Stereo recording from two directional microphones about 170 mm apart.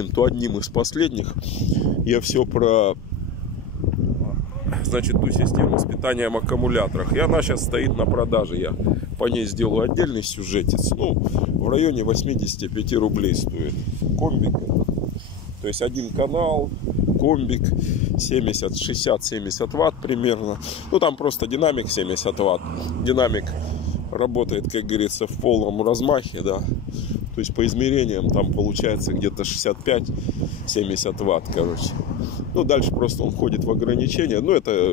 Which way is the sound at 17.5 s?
40° left (ahead or behind).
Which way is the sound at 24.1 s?
35° left (ahead or behind).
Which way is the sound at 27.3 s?
40° left (ahead or behind).